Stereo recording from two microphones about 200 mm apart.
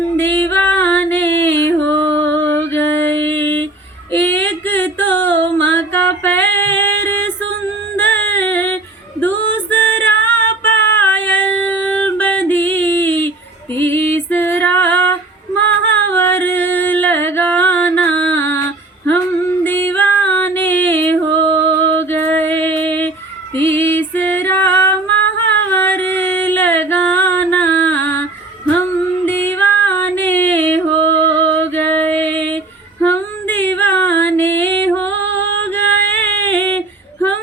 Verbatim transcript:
दीवाने हो गए। एक तो माँ का पैर सुंदर, दूसरा पायल बंधी, तीसरा महावर लगाना, हम दीवाने हो गए। तीसरा महावर लगाना, हम दीवाने हो गए। हम दीवाने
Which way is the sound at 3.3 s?
10° left (ahead or behind).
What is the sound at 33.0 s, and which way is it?
Female singing, 10° left (ahead or behind).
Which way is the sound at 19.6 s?
10° left (ahead or behind).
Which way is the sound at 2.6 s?
10° left (ahead or behind).